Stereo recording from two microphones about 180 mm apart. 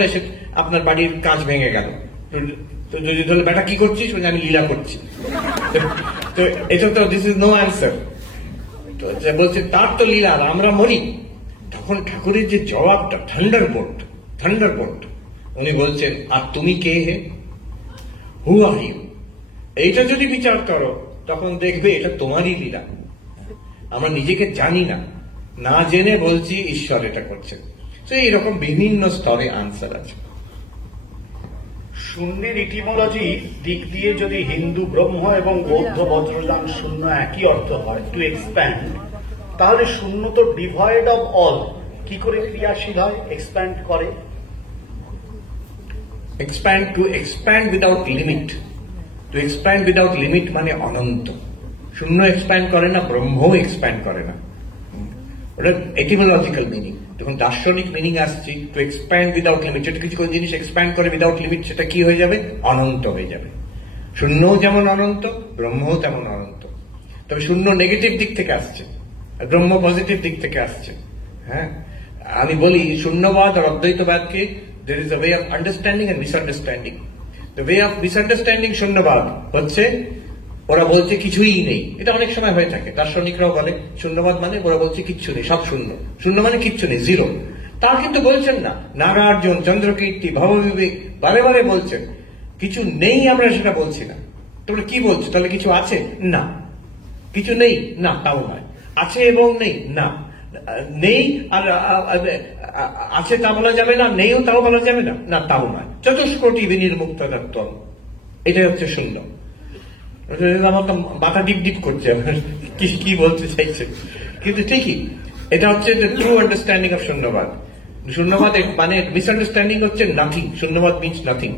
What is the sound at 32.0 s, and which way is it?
A man's voice, 45° left (ahead or behind).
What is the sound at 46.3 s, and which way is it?
A man's voice, 45° left (ahead or behind).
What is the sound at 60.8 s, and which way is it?
A man's voice, 45° left (ahead or behind).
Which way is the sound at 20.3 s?
45° left (ahead or behind).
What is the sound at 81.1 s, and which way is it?
A man's voice, 50° left (ahead or behind).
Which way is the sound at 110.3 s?
45° left (ahead or behind).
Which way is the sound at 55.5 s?
45° left (ahead or behind).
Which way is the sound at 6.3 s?
45° left (ahead or behind).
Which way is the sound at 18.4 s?
45° left (ahead or behind).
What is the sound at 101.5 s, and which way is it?
A man's voice, 45° left (ahead or behind).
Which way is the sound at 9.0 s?
50° left (ahead or behind).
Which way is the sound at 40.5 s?
50° left (ahead or behind).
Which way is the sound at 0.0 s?
45° left (ahead or behind).